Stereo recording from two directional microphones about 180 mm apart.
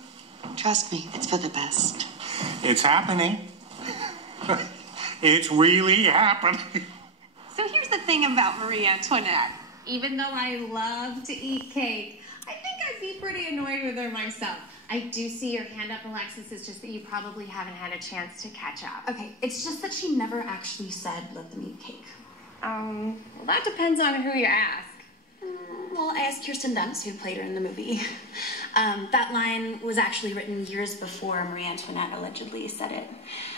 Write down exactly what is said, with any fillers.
Trust me, it's for the best. It's happening. It's really happening. So here's the thing about Marie Antoinette. Even though I love to eat cake, I think I'd be pretty annoyed with her myself. I do see your hand up, Alexis. It's just that you probably haven't had a chance to catch up. Okay, it's just that she never actually said, let them eat cake. Um, well, that depends on who you ask. Mm, well, I asked Kirsten Dunst, who played her in the movie. Um, that line was actually written years before Marie Antoinette allegedly said it.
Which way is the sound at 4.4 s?
35° right (ahead or behind).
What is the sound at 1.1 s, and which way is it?
Speech, 35° right (ahead or behind).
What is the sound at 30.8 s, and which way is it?
Speech, 40° left (ahead or behind).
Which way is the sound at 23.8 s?
55° left (ahead or behind).